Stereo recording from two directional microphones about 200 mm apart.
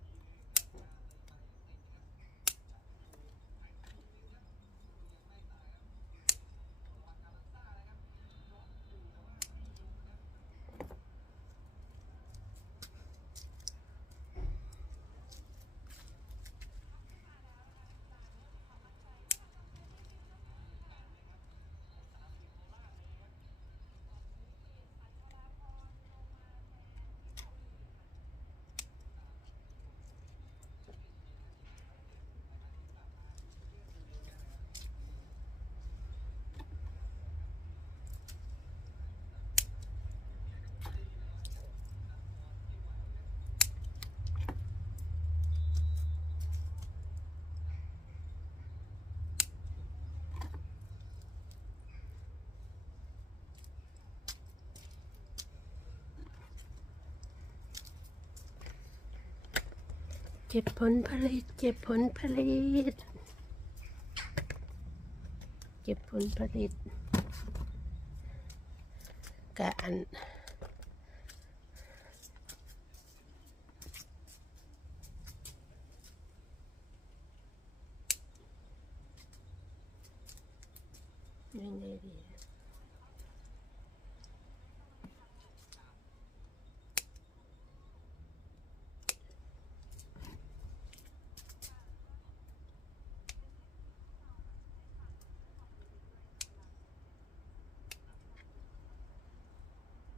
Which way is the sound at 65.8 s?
5° right (ahead or behind).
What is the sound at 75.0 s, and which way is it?
Vehicle, 10° right (ahead or behind).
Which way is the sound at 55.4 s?
15° right (ahead or behind).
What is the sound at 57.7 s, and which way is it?
Scissors, 15° right (ahead or behind).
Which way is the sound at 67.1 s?
15° left (ahead or behind).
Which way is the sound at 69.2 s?
Centre (ahead or behind).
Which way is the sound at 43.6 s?
5° left (ahead or behind).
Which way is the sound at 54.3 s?
20° right (ahead or behind).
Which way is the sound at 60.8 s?
5° right (ahead or behind).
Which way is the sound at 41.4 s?
10° right (ahead or behind).